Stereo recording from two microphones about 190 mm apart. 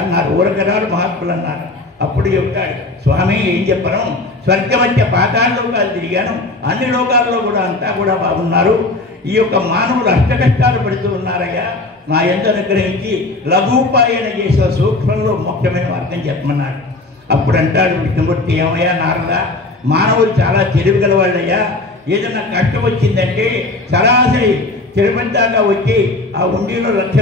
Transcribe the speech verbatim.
అన్నారు, ఊరకరాలు మహాత్ములు అన్నారు. అప్పుడు చెప్తాడు స్వామి ఏం చెప్పను, స్వర్గమధ్య పాతాళ లోకాలు తిరిగాను, అన్ని లోకాల్లో కూడా అంతా కూడా బాగున్నారు. ఈ యొక్క మానవులు అష్టకష్టాలు పడుతూ ఉన్నారయ్యా, మా యందు అనుగ్రహించి లఘూపాయన చేసే సూక్ష్మంలో ముఖ్యమైన మార్గం చెప్పమన్నాడు. అప్పుడు అంటాడు విష్ణుమూర్తి, ఏమయ్యా నారద, మానవులు చాలా తెలివిగల వాళ్ళయ్యా, ఏదన్నా కష్టం వచ్చిందంటే సరాసరి తిరుపతి దాకా వచ్చి ఆ ఉండిలో లక్ష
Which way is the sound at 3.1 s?
60° right (ahead or behind).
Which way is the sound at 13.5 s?
60° right (ahead or behind).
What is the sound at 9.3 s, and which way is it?
A man's voice, 55° right (ahead or behind).